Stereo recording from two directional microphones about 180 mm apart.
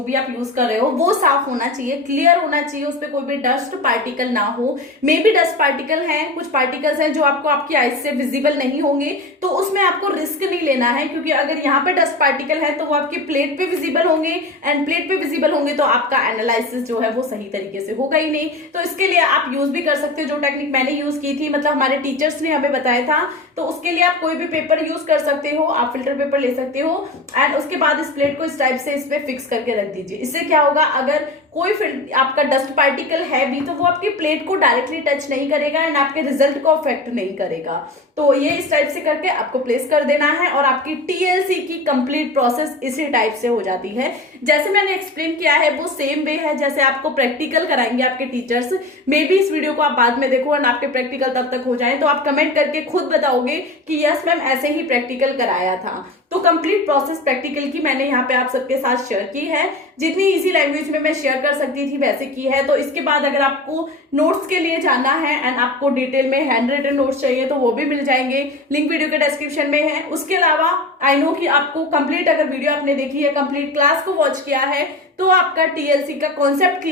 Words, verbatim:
भी आप यूज कर रहे हो वो साफ होना चाहिए, क्लियर होना चाहिए, उस पर कोई भी डस्ट पार्टिकल ना हो। मे बी डस्ट पार्टिकल हैं, कुछ पार्टिकल्स हैं जो आपको आपकी आईज से विजिबल नहीं होंगे, तो उसमें आपको रिस्क नहीं लेना है, क्योंकि अगर यहाँ पे डस्ट पार्टिकल है तो वो आपकी प्लेट पे विजिबल होंगे, एंड प्लेट पे विजिबल होंगे तो आपका एनालिसिस जो है वो सही तरीके से होगा ही नहीं। तो इसके लिए आप यूज भी कर सकते हो जो टेक्निक मैंने यूज की थी, मतलब हमारे टीचर्स ने हमें बताया था। तो उसके लिए आप कोई भी पेपर यूज कर सकते हो, आप फिल्टर पेपर ले सकते हो, एंड उसके बाद इस प्लेट को इस टाइप से इस पे फिक्स करके रख दीजिए। इससे क्या होगा, अगर कोई आपका डस्ट पार्टिकल है भी तो वो आपकी प्लेट को डायरेक्टली टच नहीं करेगा एंड आपके रिजल्ट को अफेक्ट नहीं करेगा। तो ये इस टाइप से करके आपको प्लेस कर देना है और आपकी टीएलसी की कंप्लीट प्रोसेस इसी टाइप से हो जाती है। जैसे मैंने एक्सप्लेन किया है वो सेम वे है जैसे आपको प्रैक्टिकल कराएंगे आपके टीचर्स। मे बी इस वीडियो को आप बाद में देखो एंड आपके प्रैक्टिकल तब तक हो जाए तो आप कमेंट करके खुद बताओगे कि यस मैम ऐसे ही प्रैक्टिकल कराया था। तो कंप्लीट प्रोसेस प्रैक्टिकल की मैंने यहाँ पे आप सबके साथ शेयर की है, जितनी इजी लैंग्वेज में मैं शेयर कर सकती थी वैसे की है। तो इसके बाद अगर आपको नोट्स के लिए जाना है एंड आपको डिटेल में हैंड रिटन नोट्स चाहिए तो वो भी मिल जाएंगे, लिंक वीडियो के डिस्क्रिप्शन में है। उसके अलावा आई नो कि आपको कंप्लीट अगर वीडियो आपने देखी है, कंप्लीट क्लास को वॉच किया है तो आपका टीएलसी का कॉन्सेप्ट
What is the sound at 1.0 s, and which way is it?
A woman's voice, 45° right (ahead or behind).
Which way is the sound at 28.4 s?
45° right (ahead or behind).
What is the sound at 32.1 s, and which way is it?
A woman's voice, 45° right (ahead or behind).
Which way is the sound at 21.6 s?
45° right (ahead or behind).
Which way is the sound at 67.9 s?
50° right (ahead or behind).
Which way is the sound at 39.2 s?
50° right (ahead or behind).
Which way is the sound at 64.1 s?
45° right (ahead or behind).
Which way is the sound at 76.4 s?
50° right (ahead or behind).